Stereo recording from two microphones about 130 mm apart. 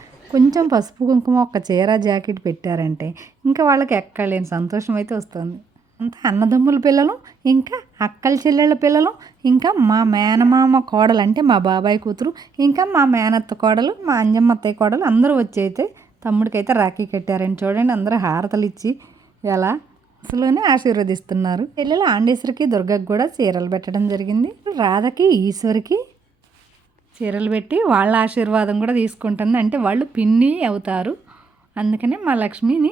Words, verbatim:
కొంచెం పసుపు కుంకుమ ఒక చీర జాకెట్ పెట్టారంటే ఇంకా వాళ్ళకి ఎక్కలేని సంతోషం అయితే వస్తుంది. అంతా అన్నదమ్ముల పిల్లలు, ఇంకా అక్కల చెల్లెళ్ళ పిల్లలు, ఇంకా మా మేనమామ కోడలు అంటే మా బాబాయ్ కూతురు, ఇంకా మా మేనత్త కోడలు, మా అంజమ్మ అత్తయ్య కోడలు అందరూ వచ్చి అయితే తమ్ముడికైతే రాఖీ కట్టారండి. చూడండి అందరూ హారతలు ఇచ్చి ఎలా అసలునే ఆశీర్వదిస్తున్నారు. చెల్లెలు ఆండేశ్వరికి దుర్గకు కూడా చీరలు పెట్టడం జరిగింది. రాధకి ఈశ్వరికి చీరలు పెట్టి వాళ్ళ ఆశీర్వాదం కూడా తీసుకుంటుంది. అంటే వాళ్ళు పిన్ని అవుతారు. అందుకనే మా లక్ష్మిని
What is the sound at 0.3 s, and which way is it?
A woman's voice, 30° right (ahead or behind).